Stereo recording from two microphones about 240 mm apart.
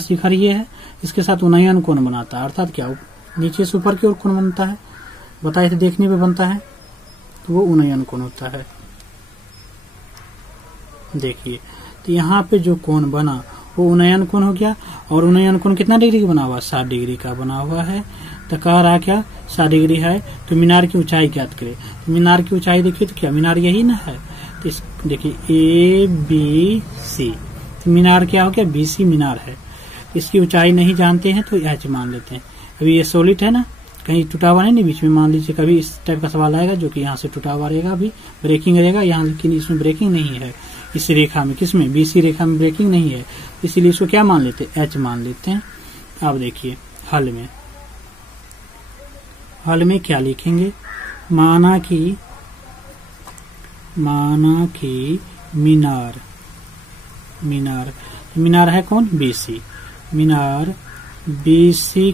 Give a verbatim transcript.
शिखर ये है, इसके साथ उन्नयन कोण बनाता है, अर्थात क्या नीचे से ऊपर की ओर कोण बनता है, बताए थे देखने में बनता है, तो वो उन्नयन कोण होता है। देखिए तो यहाँ पे जो कोण बना वो उन्नयन कोण हो गया, और उन्नयन कोण कितना डिग्री का बना हुआ, साठ डिग्री का बना हुआ है। तो कह रहा क्या साठ डिग्री है, तो मीनार की ऊंचाई ज्ञात करें। तो मीनार की ऊंचाई देखिए तो क्या मीनार यही ना है, तो देखिए ए बी सी, तो मीनार क्या हो गया, बी सी मीनार है। इसकी ऊंचाई नहीं जानते हैं तो एच मान लेते हैं। अभी ये सॉलिड है ना, कहीं टूटा हुआ नहीं बीच में, मान लीजिए कभी इस टाइप का सवाल आएगा जो कि यहाँ से टूटा हुआ रहेगा, अभी ब्रेकिंग रहेगा यहाँ, लेकिन इसमें ब्रेकिंग नहीं है, इस रेखा में, किसमें बीसी रेखा में ब्रेकिंग नहीं है, इसीलिए इसको क्या मान लेते हैं, एच मान लेते हैं। अब देखिए हल में, हल में क्या लिखेंगे, माना कि माना कि मीनार मीनार मीनार है कौन, बीसी, मीनार बीसी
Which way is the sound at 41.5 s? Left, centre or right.
Right.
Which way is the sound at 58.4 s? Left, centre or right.
Right.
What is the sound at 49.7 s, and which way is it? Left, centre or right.
Speech, right.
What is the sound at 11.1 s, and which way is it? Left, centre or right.
Speech, centre.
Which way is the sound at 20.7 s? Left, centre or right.
Right.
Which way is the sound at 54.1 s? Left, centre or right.
Right.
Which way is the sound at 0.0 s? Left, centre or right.
Right.